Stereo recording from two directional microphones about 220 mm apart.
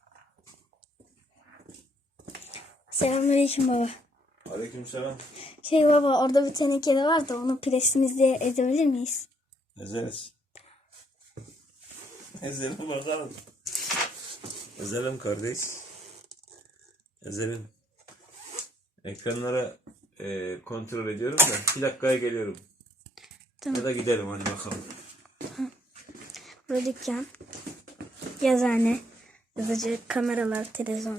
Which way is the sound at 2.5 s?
25° left (ahead or behind).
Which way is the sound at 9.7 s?
25° left (ahead or behind).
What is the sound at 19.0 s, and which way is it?
Speech, 20° left (ahead or behind).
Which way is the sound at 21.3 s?
10° right (ahead or behind).